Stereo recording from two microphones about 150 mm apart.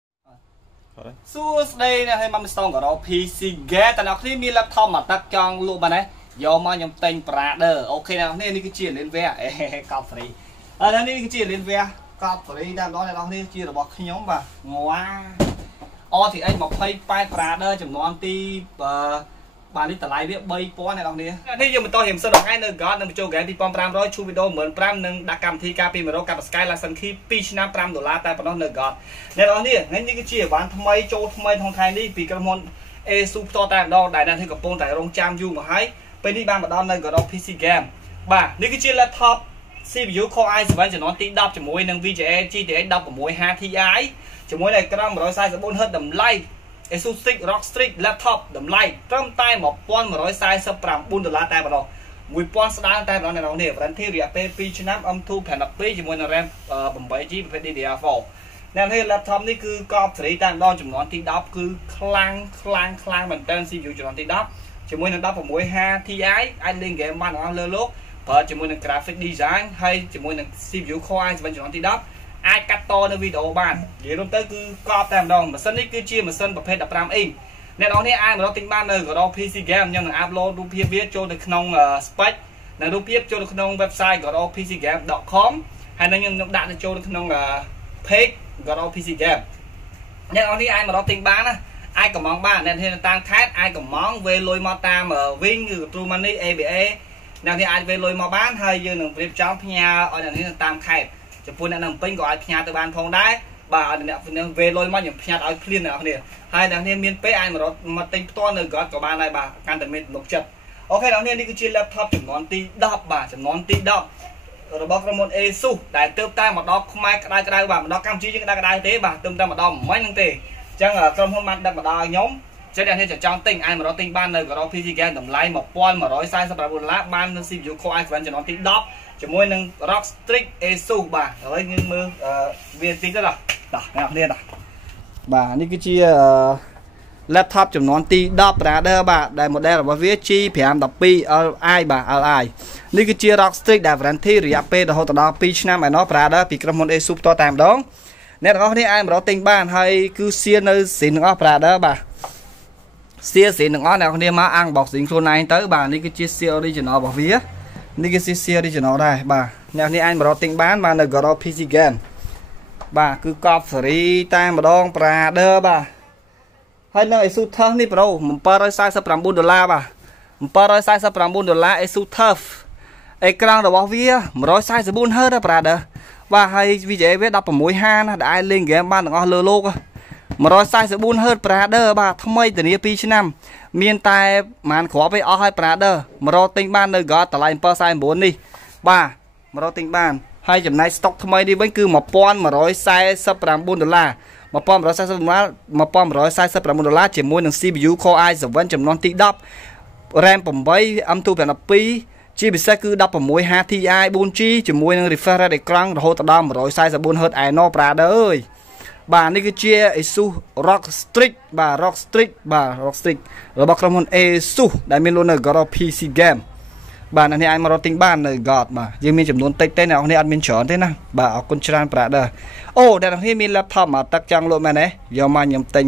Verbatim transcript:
Xua đây nè hay mắm xong của nó pê xê ghé tại nó khi mi laptop mà tắt trong lụa mà này do mà nhầm tên brother ok nào nên đi cái chuyện lên ve cọp free à nên đi cái chuyện lên ve cọp free đang đó là nó đi chia được bọc nhóm mà ngoa o thì anh một play pai brother chấm non ti bà đi tải lại biết bay po này đâu nè đây giờ mình to hiểm sơ động ngay nữa gót nâng cho cái đi pom pram rồi chu video mượn pram nâng đã cầm thi cà phê mà đâu cầm sky là sân khi pitch năm pram đô la tại phần đó nữa gót này đó nè ngay như cái chia bán tham mấy châu tham mấy thằng thay đi vì cái món e super to tại đó đại đàn thì gặp pon tại rong cham du mà hái bên đi ban mà đo nơi gọi đó pê xê game bà nếu cái chia laptop xê pê u Core i bảy cho nó tí đọc cho mối nâng vi gi e chi thì đọc của mối hai thi ái cho mối này cái đó mà nói sai sẽ bốn hơn đầm like Asus Rock Street laptop đầm like trong tay một con mà nói sai sắp làm bốn đô la tay vào đó mùi con sẽ tay vào này nó nè và đánh thi rẻ pi cho nắp âm thu phản đập pi chỉ muốn là ram bấm bảy g phải đi đèo phổ nên thế laptop này cứ có thể tay đo chùm nó tí đắp cứ clang clang clang bằng tên xê pê u chùm nó tí đắp chỉ muốn là đắp vào mùi ha thi ái anh lên game man nó lơ lốt và chỉ muốn là graphic design hay chỉ muốn là xê pê u Core i bảy chùm nó tí đắp ai cắt toនៅ video បាននិយាយទៅគឺកប់តែម្ដងម៉ាស៊ីននេះគឺជាម៉ាស៊ីនប្រភេទដប់ប្រាំអ៊ីងអ្នកនរនេះអាចមកទិញបាននៅក៏ដល់ pê xê game ខ្ញុំនឹង upload រូបភាពវាចូលទៅក្នុង spec និងរូបភាពចូលទៅក្នុង website ក៏ដល់ pê xê game dot com ហើយនឹងខ្ញុំដាក់ទៅចូលទៅក្នុង page ក៏ដល់ pê xê game អ្នកនរនេះអាចមកទិញបានណាអាចកំងបានអ្នកនេះតាមខេត្តអាចកំងវេលុយមកតាមវិញគឺ True Money เอ บี เอ អ្នកនេះអាចវេលុយមកបានហើយយើងនឹងរៀបចំផ្ញើឲ្យអ្នកនេះតាមខេត្តចំពោះអ្នកនឹងពេញក៏អាចផ្ញើទៅបានផងដែរបាទអ្នកនឹងវេលុយមកខ្ញុំផ្ញើឲ្យភ្លាមអ្នកនេះហើយអ្នកនេះមានពេលអាចមករត់មកទិញផ្ទាល់នៅគាត់ក៏បានដែរបាទកាន់តែមានទំនុកចិត្តអូខេអ្នកនេះនេះគឺជា laptop ចំនួនទីដប់បាទចំនួនទីដប់របស់ក្រុមហ៊ុន Asus ដែលទើបតែមកដល់ខ្មែរក្តៅក្តៅបាទមកដល់កម្ពុជាយើងក្តៅក្តៅទេបាទទើបតែមកដល់មិនហ្នឹងទេអញ្ចឹងក្រុមហ៊ុនបានដឹកមកដល់ខ្ញុំចឹងអ្នកនេះចង់ទិញអាចមករត់ទិញបាននៅក៏ដល់ pê xê game តម្លៃmột nghìn một trăm bốn mươi támដុល្លារបាននៅ xê pê u Core i bảyចំនួនទីដប់ជាមួយនឹង Rock Street Asus បាទហើយយើងមើលវាតិចទៅដល់អ្នកនេះបាទនេះគឺជា laptop ចំនួនទីដប់ brother បាទដែល model របស់វា G five twelve L I បាទ L I នេះគឺជា Rock Street ដែល warranty រយៈពេលរហូតដល់twoឆ្នាំឯណោះ brother ពីក្រុមហ៊ុន Asus តតែម្ដងអ្នកទាំងអស់គ្នាអាចមករកទិញបានហើយគឺសៀននៅស្រីទាំងអស់ brother បាទសៀនស្រីទាំងអស់អ្នកគ្នាមកអាំង boxing ខ្លួនឯងទៅបាទនេះគឺជាសៀន original របស់វានេះគឺ series original ដែរបាទអ្នកនេះអាចមករកទិញបានបាននៅ Goro pê xê game បាទគឺកប់សេរីតែម្ដង brother បាទហើយនៅ Asus Turf នេះ Pro seven hundred forty-nineដុល្លារបាទseven hundred forty-nineដុល្លារ Asus Turf អេក្រង់របស់វាone forty-four Hz ដែរ brother បាទហើយ vi gi a វាsixteen Hណាដែលអាចលេងហ្គេមបានទាំងអស់លើលោកone forty-four Hz brother បាទថ្មីធានាtwoឆ្នាំមានតែមិនគ្រាប់ឯអស់ហើយ brother មករកទិញបាននៅ God តម្លៃseven forty-nineនេះបាទមករកទិញបានហើយចំណែក stock ថ្មីនេះវិញគឺone thousand one hundred forty-nineដុល្លារone thousand one hundred forty-nineដុល្លារជាមួយនឹង xê pê u Core i sevenចំនួនទីten RAM eight M two twelveជាពិសេសគឺsixteen H Ti four G ជាមួយនឹង refresh rate អេក្រង់រហូតដល់one forty-four Hz ឯណោះ brother អើយបាទនេះគឺជា Asus Rock Street បាទ Rock Street បាទ Rock Street របស់ក្រុមហ៊ុន Asus ដែលមានលក់នៅ Goro พี ซี Game បាទអ្នកនេះអាចមករកទិញបាននៅ God បាទយើងមានចំនួនតិចទេអ្នកនរអត់មានច្រើនទេណាបាទអរគុណច្រើន brother អូអ្នកនរមាន laptop មកទឹកចង់លក់មែនទេយកមកខ្ញុំទិញ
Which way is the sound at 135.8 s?
25° right (ahead or behind).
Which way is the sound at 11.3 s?
5° right (ahead or behind).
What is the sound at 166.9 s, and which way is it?
Speech, 25° right (ahead or behind).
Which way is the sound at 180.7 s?
10° left (ahead or behind).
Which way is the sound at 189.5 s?
15° left (ahead or behind).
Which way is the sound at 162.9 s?
15° left (ahead or behind).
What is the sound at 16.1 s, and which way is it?
A man's voice, centre (ahead or behind).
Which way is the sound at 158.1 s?
Centre (ahead or behind).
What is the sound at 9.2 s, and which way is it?
A man's voice, centre (ahead or behind).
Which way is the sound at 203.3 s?
10° left (ahead or behind).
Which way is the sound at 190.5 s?
35° left (ahead or behind).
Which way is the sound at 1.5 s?
5° left (ahead or behind).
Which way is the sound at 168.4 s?
Centre (ahead or behind).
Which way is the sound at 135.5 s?
45° right (ahead or behind).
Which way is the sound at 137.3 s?
5° left (ahead or behind).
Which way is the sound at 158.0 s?
Centre (ahead or behind).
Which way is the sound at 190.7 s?
10° left (ahead or behind).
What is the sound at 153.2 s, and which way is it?
Speech, 5° left (ahead or behind).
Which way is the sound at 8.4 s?
10° left (ahead or behind).